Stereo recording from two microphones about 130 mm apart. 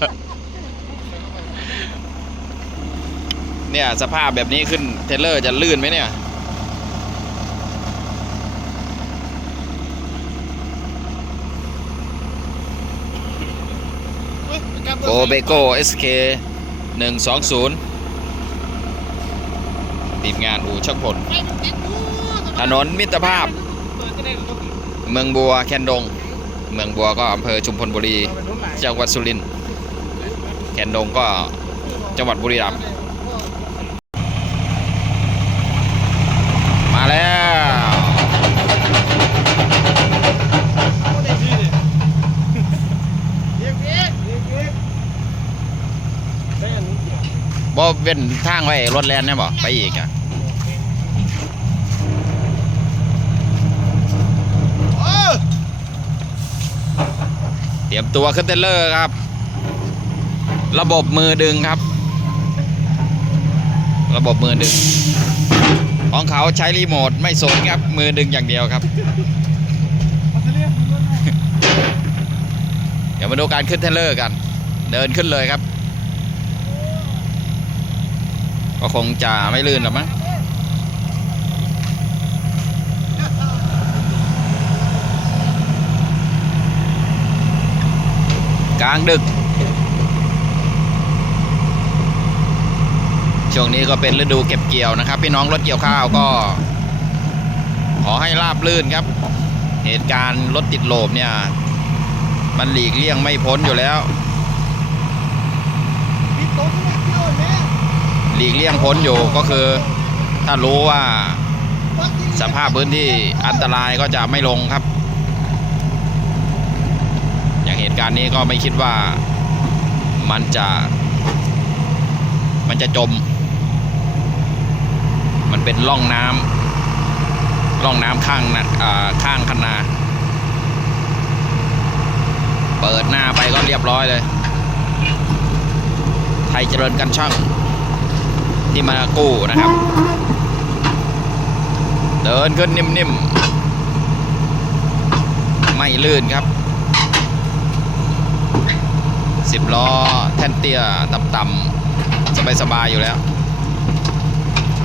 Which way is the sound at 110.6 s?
15° left (ahead or behind).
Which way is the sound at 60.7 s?
20° left (ahead or behind).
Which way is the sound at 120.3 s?
15° left (ahead or behind).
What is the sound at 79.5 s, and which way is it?
Speech, 30° left (ahead or behind).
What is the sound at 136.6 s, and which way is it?
Speech, 15° left (ahead or behind).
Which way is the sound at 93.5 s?
20° left (ahead or behind).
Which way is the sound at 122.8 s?
15° left (ahead or behind).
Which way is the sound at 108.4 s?
20° left (ahead or behind).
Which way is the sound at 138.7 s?
15° left (ahead or behind).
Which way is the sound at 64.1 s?
15° left (ahead or behind).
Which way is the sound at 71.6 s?
50° right (ahead or behind).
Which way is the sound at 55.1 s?
65° left (ahead or behind).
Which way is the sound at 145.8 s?
20° left (ahead or behind).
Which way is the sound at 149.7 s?
20° left (ahead or behind).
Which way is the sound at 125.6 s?
15° left (ahead or behind).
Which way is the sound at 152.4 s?
25° left (ahead or behind).